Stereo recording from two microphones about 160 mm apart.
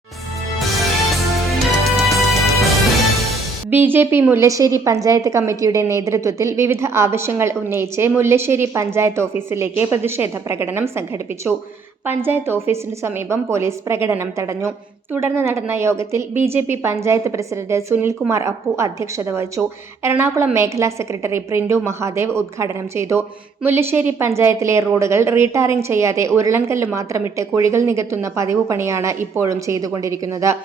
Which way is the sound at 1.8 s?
Centre (ahead or behind).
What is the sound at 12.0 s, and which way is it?
A woman's voice, 15° right (ahead or behind).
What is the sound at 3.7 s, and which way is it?
A woman's voice, 15° right (ahead or behind).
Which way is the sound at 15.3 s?
15° right (ahead or behind).